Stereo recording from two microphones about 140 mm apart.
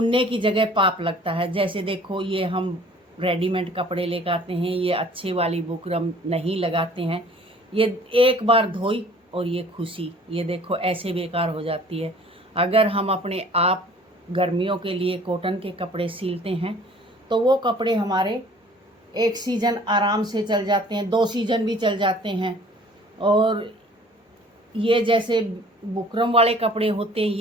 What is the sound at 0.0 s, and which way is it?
Speech, 40° right (ahead or behind).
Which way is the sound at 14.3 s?
40° right (ahead or behind).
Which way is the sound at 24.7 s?
40° right (ahead or behind).